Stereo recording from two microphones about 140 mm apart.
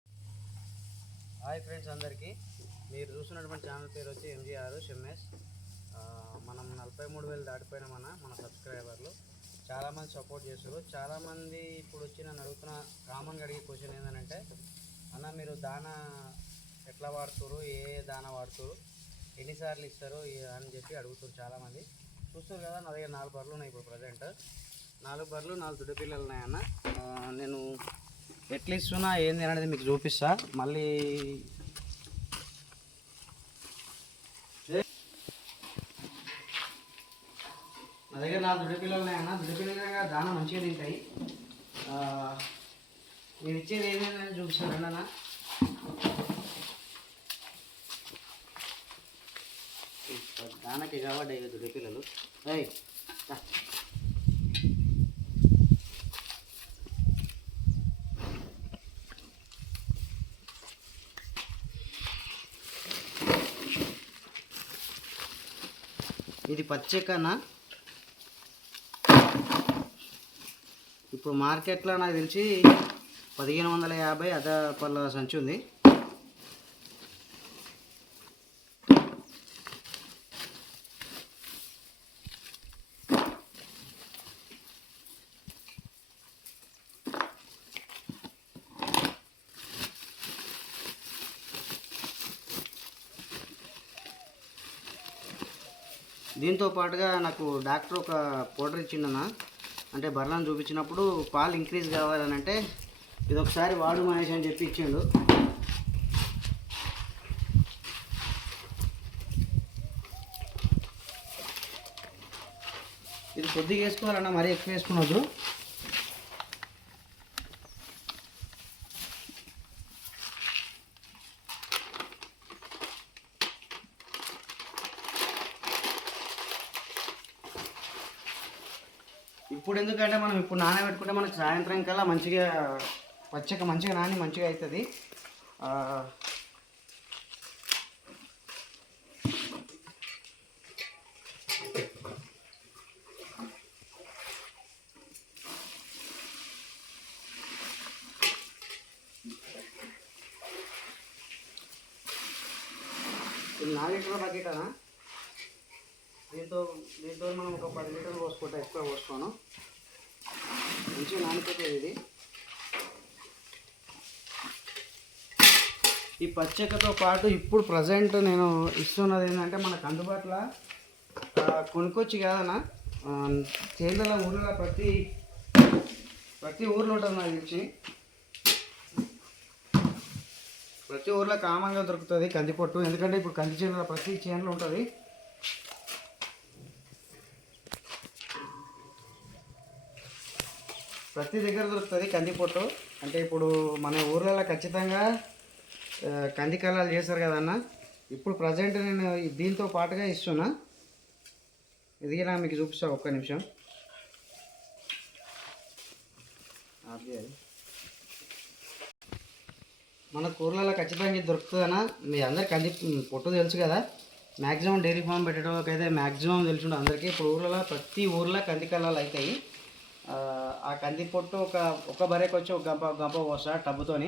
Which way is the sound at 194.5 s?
25° right (ahead or behind).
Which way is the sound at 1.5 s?
5° left (ahead or behind).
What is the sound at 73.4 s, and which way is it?
Speech, 5° right (ahead or behind).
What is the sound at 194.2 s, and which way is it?
Speech, 15° right (ahead or behind).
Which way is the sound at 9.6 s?
20° left (ahead or behind).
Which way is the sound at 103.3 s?
15° left (ahead or behind).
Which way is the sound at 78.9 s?
10° left (ahead or behind).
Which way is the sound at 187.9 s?
5° left (ahead or behind).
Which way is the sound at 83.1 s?
15° left (ahead or behind).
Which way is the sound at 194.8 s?
15° right (ahead or behind).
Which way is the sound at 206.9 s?
5° left (ahead or behind).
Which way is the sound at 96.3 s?
Centre (ahead or behind).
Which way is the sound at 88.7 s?
15° left (ahead or behind).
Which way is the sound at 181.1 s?
Centre (ahead or behind).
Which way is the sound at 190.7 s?
10° right (ahead or behind).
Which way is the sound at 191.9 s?
5° right (ahead or behind).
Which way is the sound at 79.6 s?
Centre (ahead or behind).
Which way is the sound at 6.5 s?
10° left (ahead or behind).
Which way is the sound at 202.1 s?
Centre (ahead or behind).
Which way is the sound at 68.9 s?
15° left (ahead or behind).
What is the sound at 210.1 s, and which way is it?
Speech, centre (ahead or behind).